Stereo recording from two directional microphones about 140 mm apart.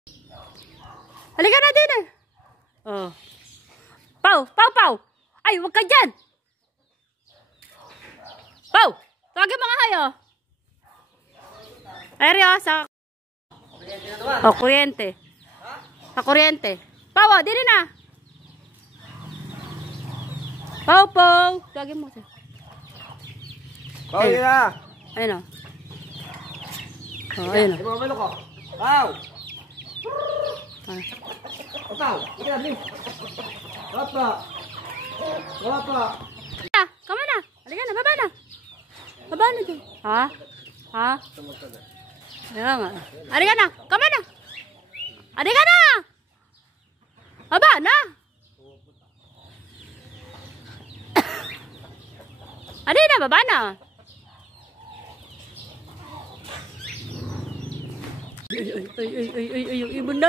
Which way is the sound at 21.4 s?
5° left (ahead or behind).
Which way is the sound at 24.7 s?
20° left (ahead or behind).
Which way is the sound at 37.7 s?
25° right (ahead or behind).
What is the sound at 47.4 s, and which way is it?
Speech, 10° left (ahead or behind).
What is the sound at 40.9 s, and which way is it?
Speech, 20° right (ahead or behind).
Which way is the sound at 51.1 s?
Centre (ahead or behind).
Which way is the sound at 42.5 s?
10° right (ahead or behind).